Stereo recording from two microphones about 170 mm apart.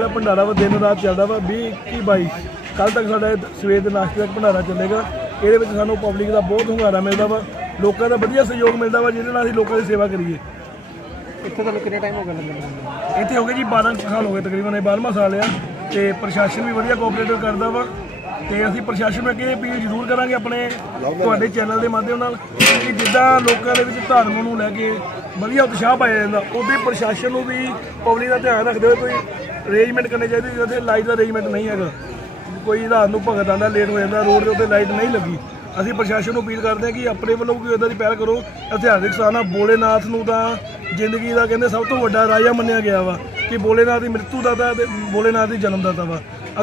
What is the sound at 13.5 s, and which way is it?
A man's voice, 5° left (ahead or behind).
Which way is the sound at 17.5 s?
5° left (ahead or behind).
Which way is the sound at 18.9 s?
5° left (ahead or behind).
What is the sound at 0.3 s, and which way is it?
Speech, 15° left (ahead or behind).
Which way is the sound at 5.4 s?
25° left (ahead or behind).